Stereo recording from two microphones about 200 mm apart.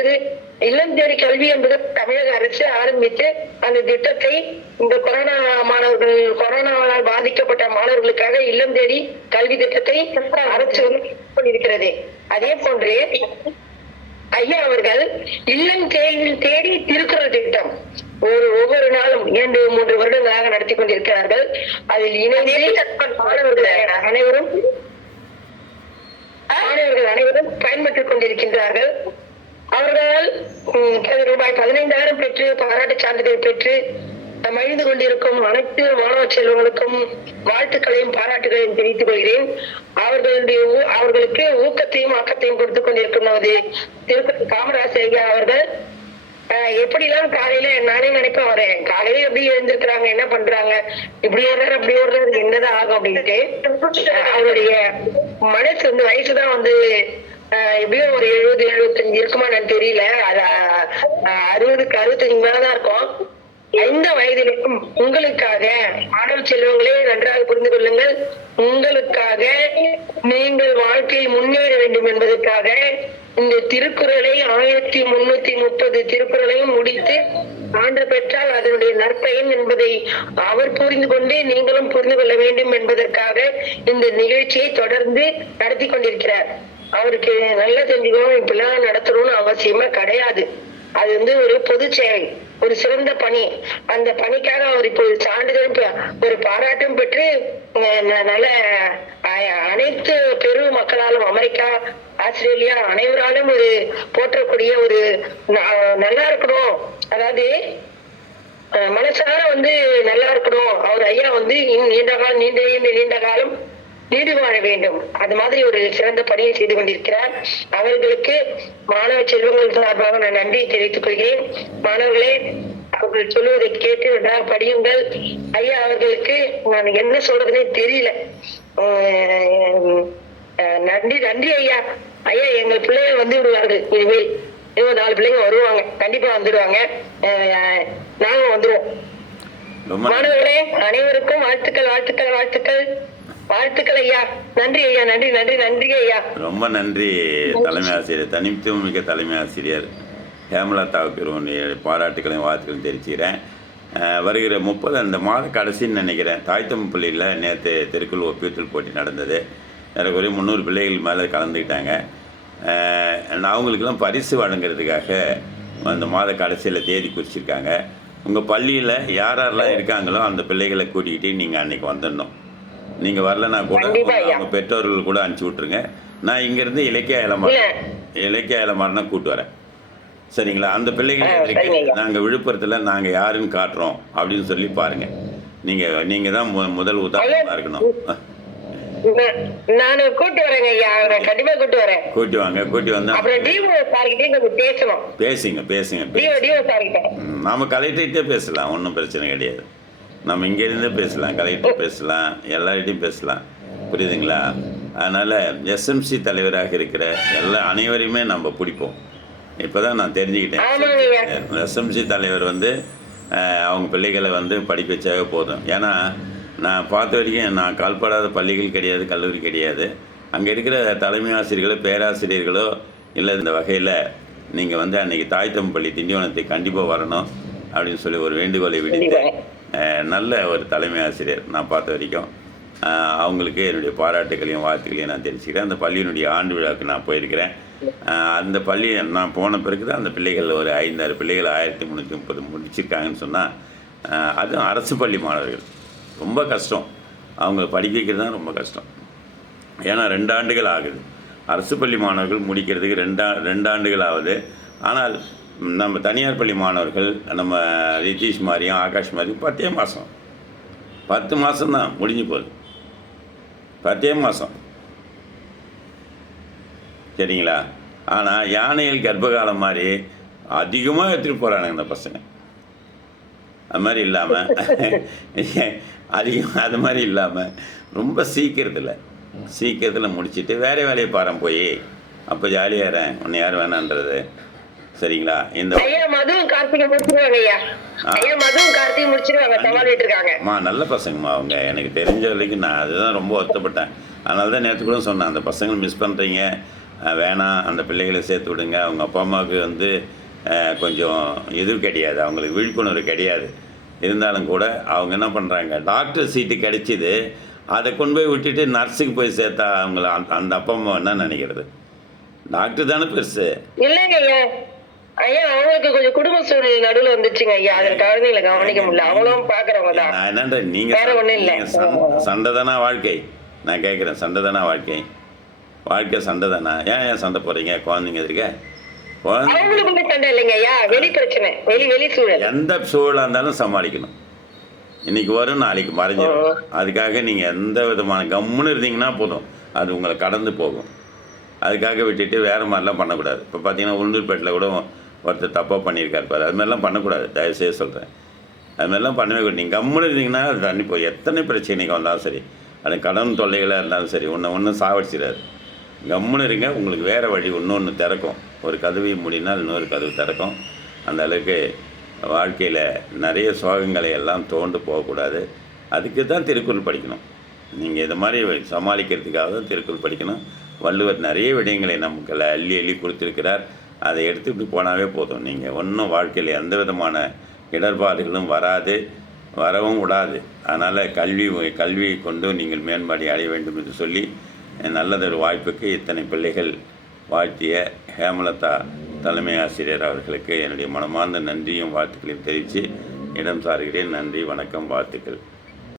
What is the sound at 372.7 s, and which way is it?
Speech, 15° right (ahead or behind).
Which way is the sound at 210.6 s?
55° left (ahead or behind).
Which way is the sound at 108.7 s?
55° left (ahead or behind).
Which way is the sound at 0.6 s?
50° left (ahead or behind).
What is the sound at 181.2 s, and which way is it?
A man's voice, 55° left (ahead or behind).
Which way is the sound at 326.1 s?
20° right (ahead or behind).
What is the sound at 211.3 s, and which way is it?
Speech, 15° right (ahead or behind).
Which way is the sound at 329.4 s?
55° left (ahead or behind).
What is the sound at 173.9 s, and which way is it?
A man's voice, 55° left (ahead or behind).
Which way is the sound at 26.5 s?
50° left (ahead or behind).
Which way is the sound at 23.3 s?
55° left (ahead or behind).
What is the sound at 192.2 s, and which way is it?
Speech, 20° right (ahead or behind).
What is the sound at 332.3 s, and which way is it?
Speech, 20° right (ahead or behind).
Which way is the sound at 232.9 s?
15° right (ahead or behind).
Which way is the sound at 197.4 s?
20° right (ahead or behind).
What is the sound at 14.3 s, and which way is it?
A man's voice, 50° left (ahead or behind).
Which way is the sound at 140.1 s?
55° left (ahead or behind).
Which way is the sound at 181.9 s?
20° right (ahead or behind).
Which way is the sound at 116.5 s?
50° left (ahead or behind).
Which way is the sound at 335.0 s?
15° right (ahead or behind).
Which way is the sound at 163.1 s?
15° right (ahead or behind).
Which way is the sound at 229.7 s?
15° right (ahead or behind).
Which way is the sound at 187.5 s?
20° right (ahead or behind).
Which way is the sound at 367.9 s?
20° right (ahead or behind).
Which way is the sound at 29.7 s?
55° left (ahead or behind).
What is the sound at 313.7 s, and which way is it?
A man's voice, 50° left (ahead or behind).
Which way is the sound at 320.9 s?
55° left (ahead or behind).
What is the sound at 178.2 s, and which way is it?
Speech, 15° right (ahead or behind).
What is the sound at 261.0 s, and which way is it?
Speech, 20° right (ahead or behind).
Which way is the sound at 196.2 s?
55° left (ahead or behind).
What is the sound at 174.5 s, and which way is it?
A man's voice, 20° right (ahead or behind).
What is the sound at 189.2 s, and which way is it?
A man's voice, 55° left (ahead or behind).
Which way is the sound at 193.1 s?
50° left (ahead or behind).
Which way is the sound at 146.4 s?
15° right (ahead or behind).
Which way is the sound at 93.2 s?
50° left (ahead or behind).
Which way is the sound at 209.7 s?
15° right (ahead or behind).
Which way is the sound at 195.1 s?
20° right (ahead or behind).